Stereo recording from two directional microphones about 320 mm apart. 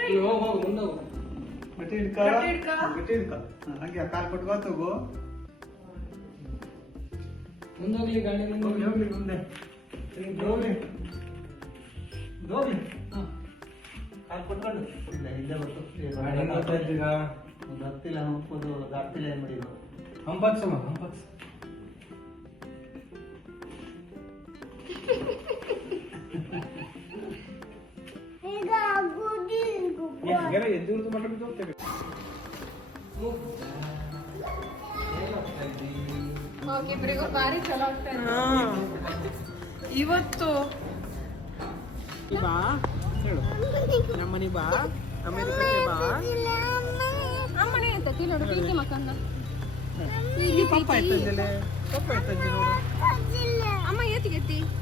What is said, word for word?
ಹೋಗು ಮುಂದೆ ಹೋಗು. ಗಟ್ಟಿ ಹಿಡ್ಕ ಗಟ್ಟಿ ಹಿಡ್ಕ ಹಾಗೆ ಕಾಲು ಪಟ್ಕೋ ತಗೋ. ಮುಂದೋಗ್ಲಿ ಗಾಡಿ ಹೋಗ್ಲಿ ಹೋಗ್ಲಿ ಮುಂದೆ ಹೋಗ್ಲಿ ಹೋಗ್ಲಿ. ಹಾಂ ಕಾಲು ಪಟ್ಕೊಂಡು ಇಲ್ಲ ಇಲ್ಲೇ ಬರ್ತು ಈಗ ಒಂದು ಹತ್ತಿಲ್ಲ ಹಂಪದು ಹತ್ತಿಲ್ಲ ಏನು ಮಾಡಿದ್ರು ಹಂಪತ್ಸು ಹಂಪತ್ಸು ಎದ್ದು ಮಾತಾಡ್ಬಿಟ್ಟು ಹೋಗ್ತೇವೆ. ಇವತ್ತು ಬಾ ಹೇಳು ನಮ್ಮನಿ ಬಾ ಅಮೆರಿಕಕ್ಕೆ ಬಾ ಅಮ್ಮನೆ ಅಂತ ನೋಡು ಪ್ರೀತಿ ಮಕ್ಕಂದ ಪಪ್ಪ ಆಯ್ತಂದಿಲ್ಲ ಪಪ್ಪ ಆಯ್ತಂದಿ ನೋಡು ಅಮ್ಮ ಏತಿ ಗೆತ್ತಿ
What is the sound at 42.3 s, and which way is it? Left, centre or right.
Speech, centre.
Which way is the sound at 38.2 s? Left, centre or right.
Centre.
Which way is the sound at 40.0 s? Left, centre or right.
Centre.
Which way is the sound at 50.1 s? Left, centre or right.
Centre.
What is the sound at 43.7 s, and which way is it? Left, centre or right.
Speech, centre.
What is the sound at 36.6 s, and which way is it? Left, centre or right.
A woman's voice, centre.